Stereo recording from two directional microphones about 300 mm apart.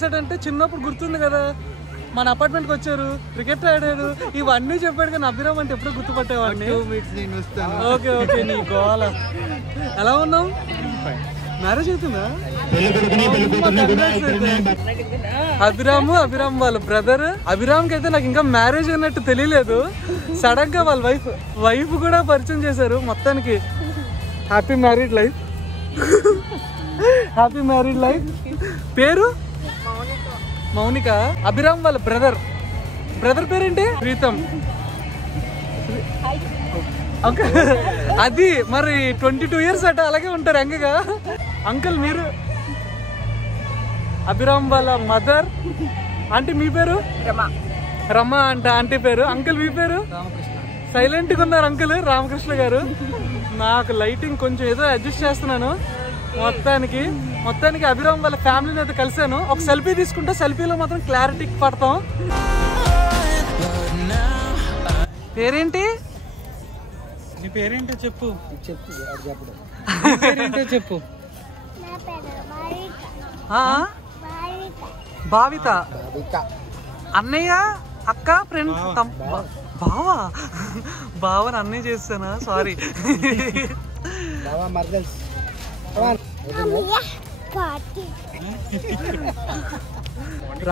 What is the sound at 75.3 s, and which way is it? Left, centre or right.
Speech, centre.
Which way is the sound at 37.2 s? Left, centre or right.
Centre.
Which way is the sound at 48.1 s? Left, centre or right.
Centre.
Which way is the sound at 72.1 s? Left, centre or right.
Centre.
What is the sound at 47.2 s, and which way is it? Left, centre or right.
Speech, centre.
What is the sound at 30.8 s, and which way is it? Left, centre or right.
Speech, centre.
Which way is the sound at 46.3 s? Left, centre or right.
Centre.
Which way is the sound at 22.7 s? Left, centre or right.
Centre.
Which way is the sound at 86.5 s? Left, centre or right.
Centre.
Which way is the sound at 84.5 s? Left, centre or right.
Right.